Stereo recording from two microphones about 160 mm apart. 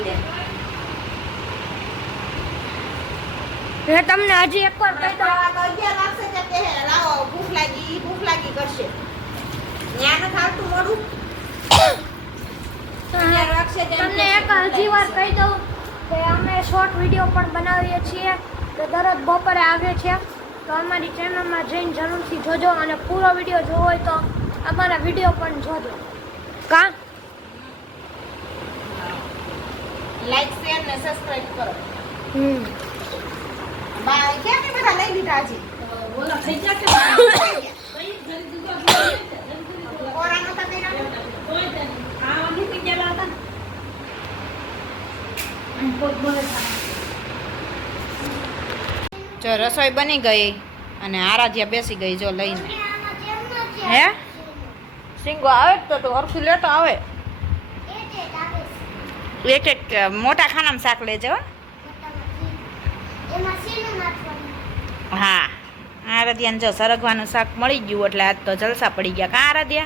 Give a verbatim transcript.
મેં તમને હજી એક વાર કહી દઉં તો અગિયાર વાગશે કે કે લાવો ભૂખ લાગી ભૂખ લાગી કરશે ન્યા ન ખાતું મોડું અગિયાર વાગશે તમને એક હજી વાર કહી દઉં કે અમે શોર્ટ વિડિયો પણ બનાવીએ છીએ તો દરરોજ બપોરે આવે છે તો અમારી ચેનલમાં જઈને જરૂરથી જોજો અને પૂરો વિડિયો જોવો હોય તો અમારા વિડિયો પણ જોજો કા લાઈક શેર ને સબસ્ક્રાઇબ કરો હમ બાય ક્યાં કે બધા લઈ લીધા છે બોલો થઈ જશે કઈ જલ્દી દીધો કોરા નતા કઈના કોઈ તને આ વાગી પી ગયેલા હતા અને પોત બોલે જો રસોઈ બની ગઈ અને આરાધ્યા બેસી ગઈ જો લઈને હે સિંગો આવે તો તો હરખું લેતો આવે એક એક મોટા ખાનામાં શાક લેજો હા આરાધ્યાને જો સરગવાનું શાક મળી ગયું એટલે આજ તો જલસા પડી ગયા કા આરાધ્યા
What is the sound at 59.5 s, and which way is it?
A woman's voice, centre (ahead or behind).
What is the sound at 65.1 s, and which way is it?
Speech, centre (ahead or behind).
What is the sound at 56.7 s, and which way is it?
Speech, 10° right (ahead or behind).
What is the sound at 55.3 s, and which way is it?
A woman's voice, centre (ahead or behind).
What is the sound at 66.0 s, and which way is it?
A woman's voice, 15° left (ahead or behind).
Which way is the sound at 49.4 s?
Centre (ahead or behind).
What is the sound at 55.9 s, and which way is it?
A woman's voice, 20° left (ahead or behind).